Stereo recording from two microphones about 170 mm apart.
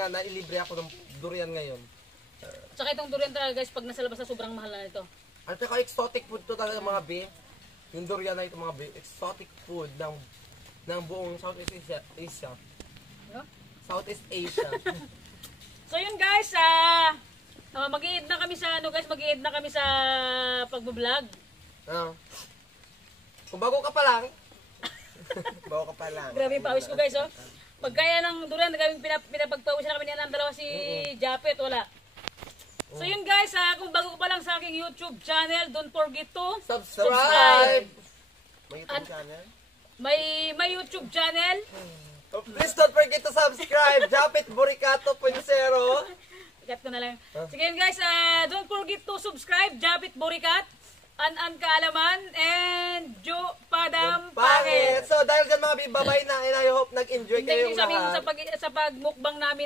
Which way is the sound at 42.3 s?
15° left (ahead or behind).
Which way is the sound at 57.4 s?
Centre (ahead or behind).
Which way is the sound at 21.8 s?
10° left (ahead or behind).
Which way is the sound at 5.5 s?
20° left (ahead or behind).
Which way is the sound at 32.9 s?
Centre (ahead or behind).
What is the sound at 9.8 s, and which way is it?
Speech, 15° left (ahead or behind).